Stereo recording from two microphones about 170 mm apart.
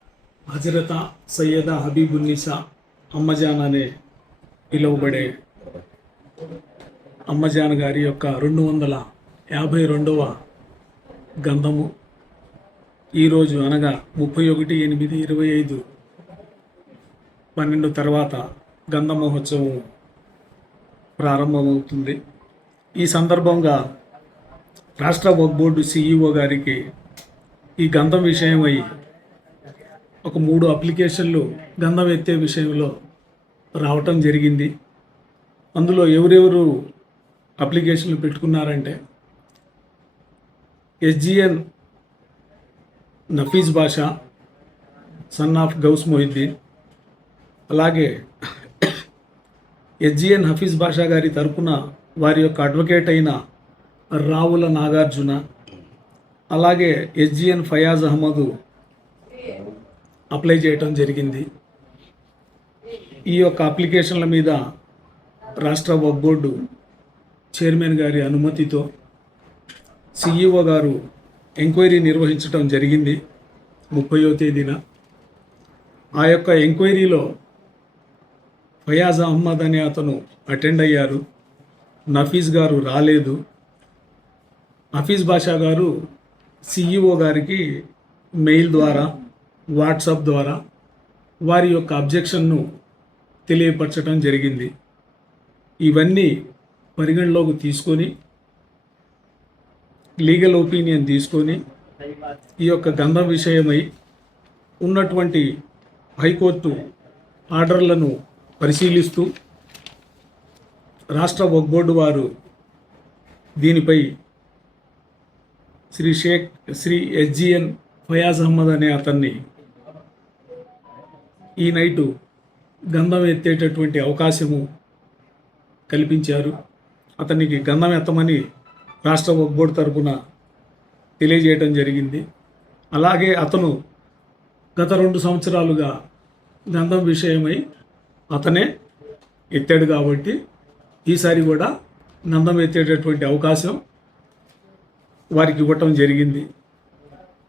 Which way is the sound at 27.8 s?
5° right (ahead or behind).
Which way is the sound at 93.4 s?
5° right (ahead or behind).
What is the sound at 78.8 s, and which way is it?
A man's voice, centre (ahead or behind).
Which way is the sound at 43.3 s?
5° right (ahead or behind).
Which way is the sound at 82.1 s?
Centre (ahead or behind).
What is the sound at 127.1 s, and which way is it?
Speech, centre (ahead or behind).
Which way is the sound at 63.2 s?
5° right (ahead or behind).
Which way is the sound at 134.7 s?
5° right (ahead or behind).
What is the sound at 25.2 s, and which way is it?
A man's voice, 5° right (ahead or behind).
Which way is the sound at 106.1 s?
Centre (ahead or behind).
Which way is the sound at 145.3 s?
Centre (ahead or behind).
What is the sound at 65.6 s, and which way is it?
A man's voice, 5° right (ahead or behind).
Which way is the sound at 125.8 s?
5° right (ahead or behind).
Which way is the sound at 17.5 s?
5° right (ahead or behind).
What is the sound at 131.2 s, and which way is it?
Speech, centre (ahead or behind).